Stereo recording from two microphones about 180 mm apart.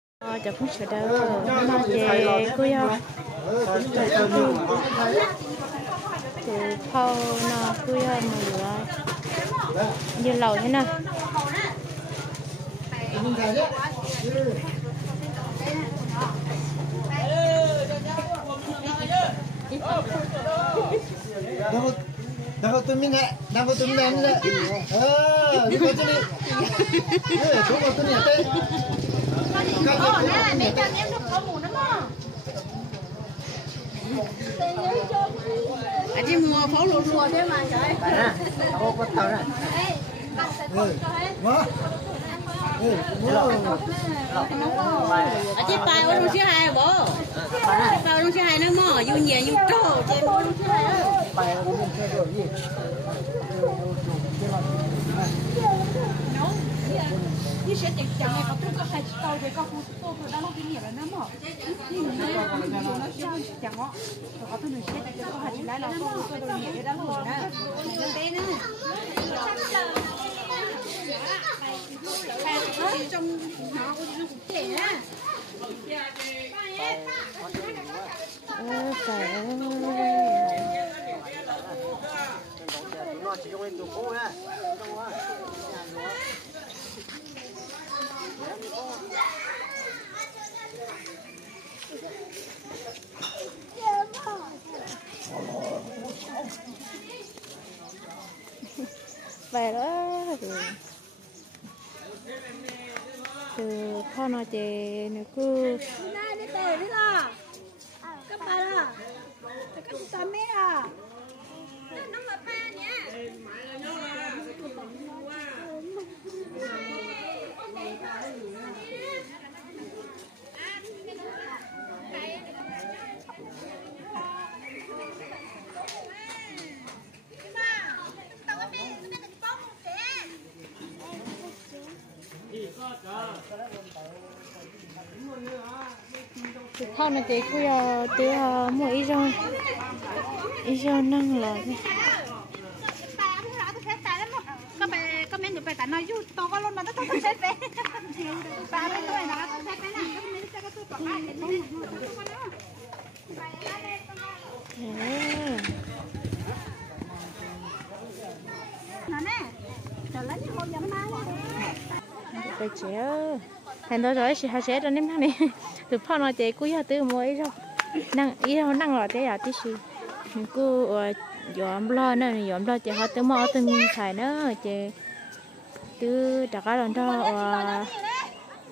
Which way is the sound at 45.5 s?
70° left (ahead or behind).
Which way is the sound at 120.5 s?
50° right (ahead or behind).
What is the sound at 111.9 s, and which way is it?
Children playing, 65° right (ahead or behind).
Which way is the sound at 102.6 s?
55° right (ahead or behind).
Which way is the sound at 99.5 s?
15° left (ahead or behind).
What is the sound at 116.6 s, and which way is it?
Children playing, 65° right (ahead or behind).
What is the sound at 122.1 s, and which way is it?
Chatter, 55° right (ahead or behind).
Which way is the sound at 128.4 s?
60° right (ahead or behind).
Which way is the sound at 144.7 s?
5° right (ahead or behind).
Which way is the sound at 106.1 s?
55° right (ahead or behind).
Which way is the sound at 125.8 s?
55° right (ahead or behind).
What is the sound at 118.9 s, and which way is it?
Chatter, 65° right (ahead or behind).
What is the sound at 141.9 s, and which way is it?
Children playing, 30° right (ahead or behind).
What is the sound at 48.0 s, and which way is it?
A woman's voice, 60° left (ahead or behind).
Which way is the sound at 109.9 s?
55° right (ahead or behind).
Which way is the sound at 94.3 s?
5° left (ahead or behind).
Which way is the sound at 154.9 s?
40° right (ahead or behind).